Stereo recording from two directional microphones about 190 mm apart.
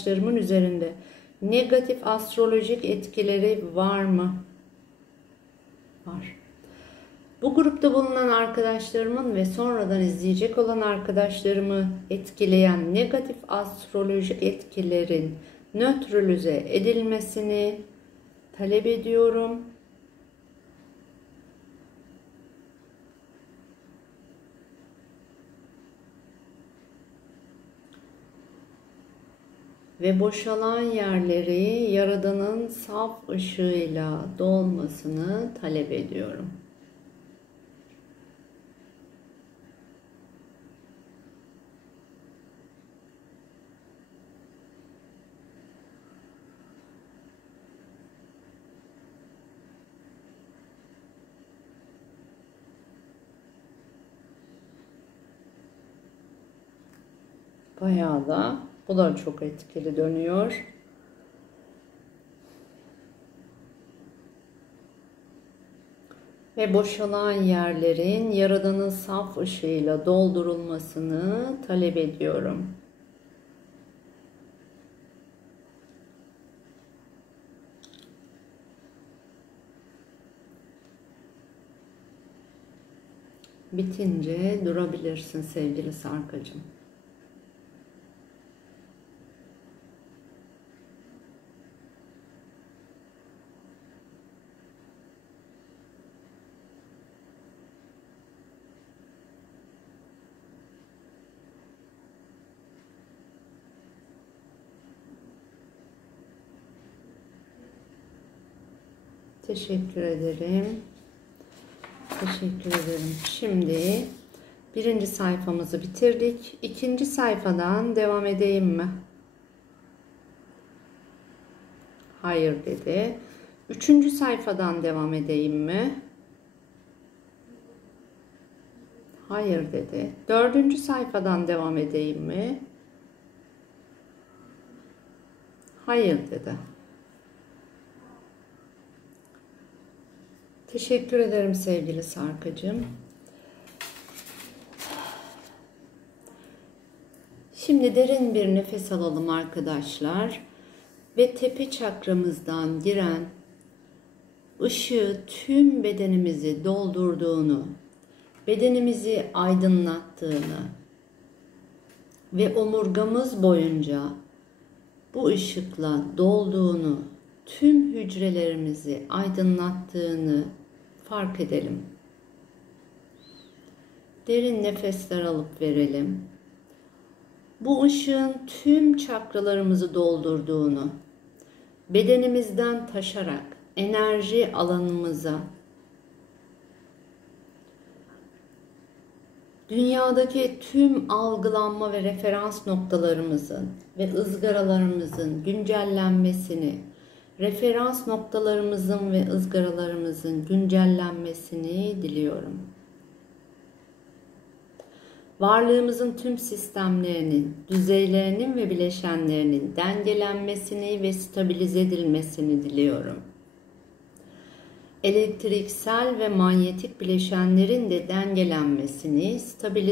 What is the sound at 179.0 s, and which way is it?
A woman's voice, 20° right (ahead or behind).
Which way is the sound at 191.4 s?
20° right (ahead or behind).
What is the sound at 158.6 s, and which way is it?
Speech, 65° left (ahead or behind).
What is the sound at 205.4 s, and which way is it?
Speech, 15° right (ahead or behind).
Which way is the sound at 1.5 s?
65° left (ahead or behind).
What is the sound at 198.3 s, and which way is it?
Speech, 20° right (ahead or behind).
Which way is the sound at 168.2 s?
20° right (ahead or behind).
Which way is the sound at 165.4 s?
20° right (ahead or behind).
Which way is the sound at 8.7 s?
20° right (ahead or behind).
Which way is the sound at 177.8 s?
65° left (ahead or behind).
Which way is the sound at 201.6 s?
15° left (ahead or behind).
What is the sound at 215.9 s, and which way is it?
A woman's voice, 15° right (ahead or behind).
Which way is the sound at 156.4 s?
20° right (ahead or behind).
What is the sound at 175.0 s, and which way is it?
Speech, 20° right (ahead or behind).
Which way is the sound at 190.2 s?
20° left (ahead or behind).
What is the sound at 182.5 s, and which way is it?
A woman's voice, 20° right (ahead or behind).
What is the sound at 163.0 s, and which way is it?
Speech, 15° right (ahead or behind).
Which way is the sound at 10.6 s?
60° left (ahead or behind).